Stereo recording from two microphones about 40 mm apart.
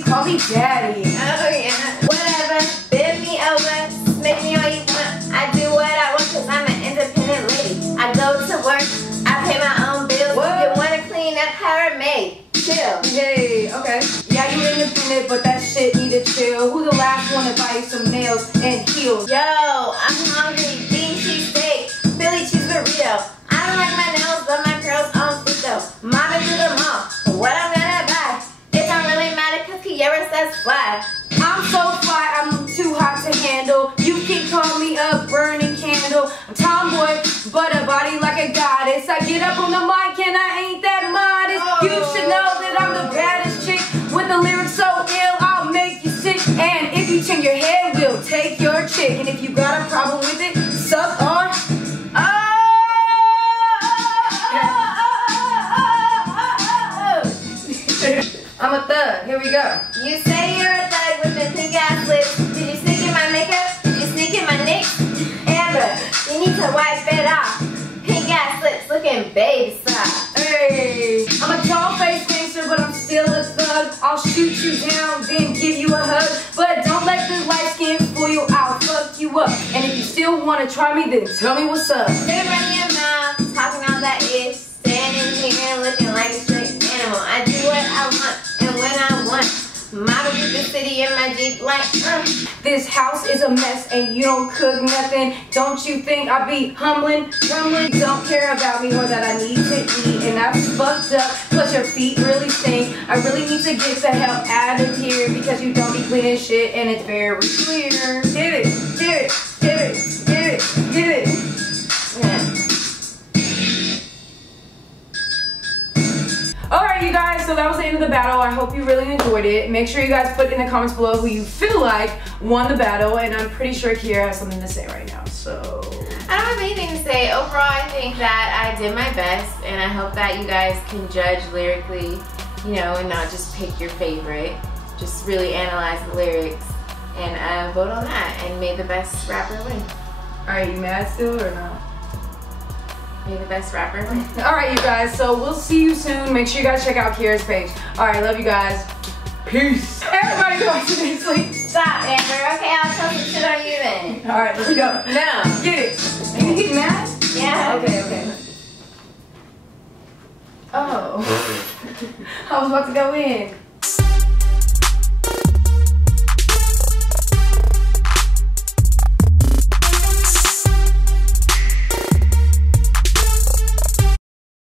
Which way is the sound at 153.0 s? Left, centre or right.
Left.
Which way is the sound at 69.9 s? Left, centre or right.
Left.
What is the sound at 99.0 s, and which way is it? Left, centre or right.
Music, left.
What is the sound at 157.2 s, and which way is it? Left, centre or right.
Music, left.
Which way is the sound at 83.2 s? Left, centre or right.
Left.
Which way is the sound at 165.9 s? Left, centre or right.
Centre.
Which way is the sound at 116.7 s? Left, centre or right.
Centre.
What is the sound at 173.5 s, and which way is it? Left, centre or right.
Music, centre.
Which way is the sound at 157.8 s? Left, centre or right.
Left.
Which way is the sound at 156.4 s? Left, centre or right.
Left.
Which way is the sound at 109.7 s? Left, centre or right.
Left.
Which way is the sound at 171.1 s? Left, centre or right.
Centre.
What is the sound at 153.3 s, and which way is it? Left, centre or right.
Music, centre.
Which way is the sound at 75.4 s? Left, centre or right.
Left.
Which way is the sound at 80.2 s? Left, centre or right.
Centre.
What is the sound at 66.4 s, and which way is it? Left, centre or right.
Music, left.